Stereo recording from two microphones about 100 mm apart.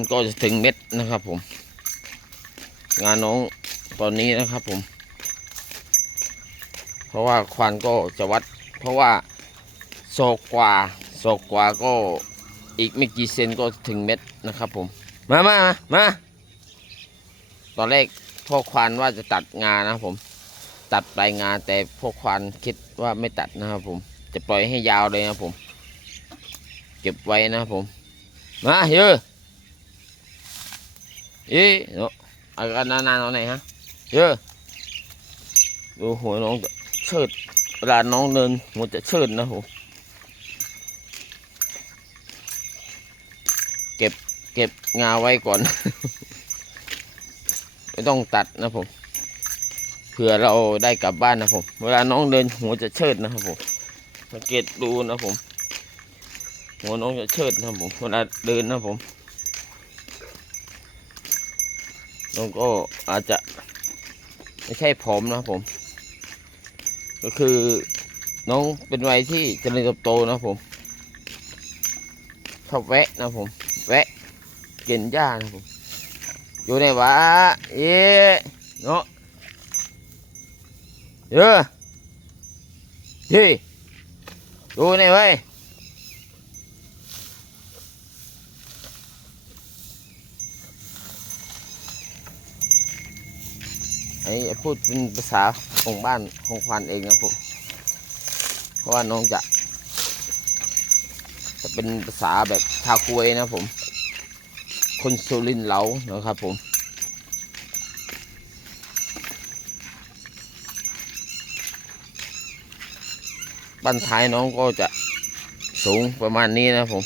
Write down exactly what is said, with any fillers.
ก็จะถึงเม็ดนะครับผมงานน้องตอนนี้นะครับผมเพราะว่าควันก็จะวัดเพราะว่าศอกกว่าศอกกว่าก็อีกไม่กี่เซนก็ถึงเม็ดนะครับผมมามามาตอนแรกพ่อควานว่าจะตัดงานะครับผมตัดปลายงาแต่พ่อควานคิดว่าไม่ตัดนะครับผมจะปล่อยให้ยาวเลยนะครับผมเก็บไว้นะครับผมมาเยอะเอ๊ะเนาะเอานานๆเอาไหนฮะเยอะดูหัวน้องจะเชิดเวลาน้องเดินหัวจะเชิดนะผมเก็บเก็บงาไว้ก่อน ไม่ต้องตัดนะผมเผื่อเราได้กลับบ้านนะผมเวลาน้องเดินหัวจะเชิดนะครับผมสังเกตดูนะผมหัวน้องจะเชิดนะครับผมเวลาเดินนะผมน้องก็อาจจะไม่ใช่ผอมนะครับผมก็คือน้องเป็นวัยที่เจริญเติบโตนะครับผมชอบแวะนะผมแวะกินหญ้านะผมอยู่ในวะเอ๊ะเนาะเยอะยี่ดูในไว้ไอ้พูดเป็นภาษาของบ้านของควานเองนะผมเพราะว่าน้องจะจะเป็นภาษาแบบชาวกุยนะผมคนสุรินทร์เหลานะครับผมบ้านท้ายน้องก็จะสูงประมาณนี้นะผม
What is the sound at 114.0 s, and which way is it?
Speech, 30° left (ahead or behind).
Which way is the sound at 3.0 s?
40° left (ahead or behind).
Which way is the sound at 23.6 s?
35° left (ahead or behind).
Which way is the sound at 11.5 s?
45° left (ahead or behind).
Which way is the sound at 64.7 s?
30° left (ahead or behind).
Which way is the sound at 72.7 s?
35° left (ahead or behind).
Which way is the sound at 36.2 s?
20° left (ahead or behind).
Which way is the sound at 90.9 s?
10° right (ahead or behind).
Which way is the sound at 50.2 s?
45° left (ahead or behind).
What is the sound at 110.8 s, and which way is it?
Dog, centre (ahead or behind).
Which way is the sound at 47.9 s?
40° left (ahead or behind).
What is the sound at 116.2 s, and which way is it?
Speech, 30° left (ahead or behind).